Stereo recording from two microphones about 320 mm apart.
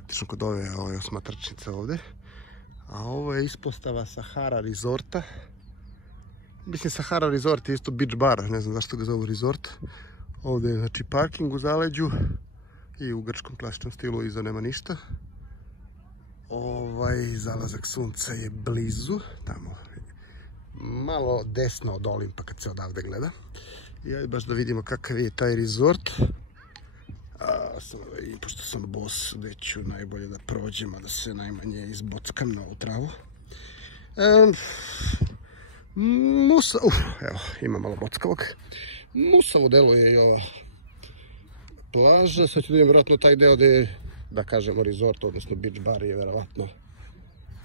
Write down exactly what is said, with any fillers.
Tično kod ove, ove osmatračnice ovdje. A ovo je ispostava Sahara Resorta. Mislim, Sahara Resort je isto beach bar, ne znam zašto ga zovu resort. Ovdje je znači parking u zaleđu i u grčkom klasičnom stilu, iza nema ništa. Ovaj zalazak sunca je blizu, tamo malo desno od Olimpa kad se odavde gleda. I ajde baš da vidimo kakav je taj resort. A, samo, i pošto sam bos, gdje ću najbolje da prođem, a da se najmanje izbockam na ovu travu. E, musa, uf, evo, ima malo bockavog. Musavo deluje i ova plaža. Sad ću da vidim vjerojatno taj deo gdje je, da kažemo, resort, odnosno beach bar je vjerovatno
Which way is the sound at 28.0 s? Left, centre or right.
Left.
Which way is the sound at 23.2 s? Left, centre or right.
Centre.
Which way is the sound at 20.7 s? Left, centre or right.
Centre.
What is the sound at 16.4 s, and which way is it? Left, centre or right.
Speech, left.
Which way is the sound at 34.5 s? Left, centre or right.
Left.